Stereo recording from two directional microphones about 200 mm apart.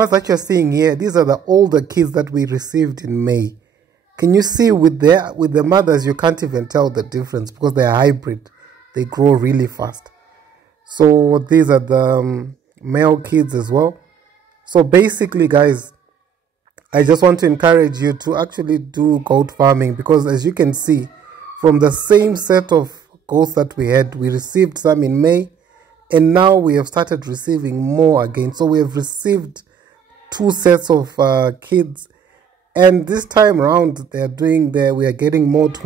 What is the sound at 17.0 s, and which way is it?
Speech, 20° right (ahead or behind).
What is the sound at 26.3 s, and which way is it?
Speech, 25° right (ahead or behind).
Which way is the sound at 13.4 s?
20° right (ahead or behind).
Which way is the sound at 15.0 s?
20° right (ahead or behind).